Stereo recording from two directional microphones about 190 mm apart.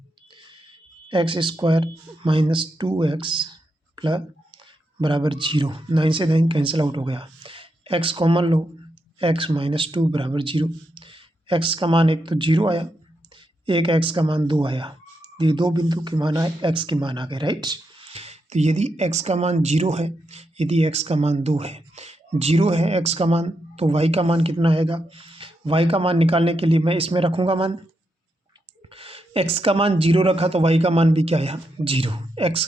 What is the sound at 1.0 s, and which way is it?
Speech, 25° right (ahead or behind).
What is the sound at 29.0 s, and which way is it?
Speech, 30° right (ahead or behind).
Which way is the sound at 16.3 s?
25° right (ahead or behind).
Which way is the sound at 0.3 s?
25° right (ahead or behind).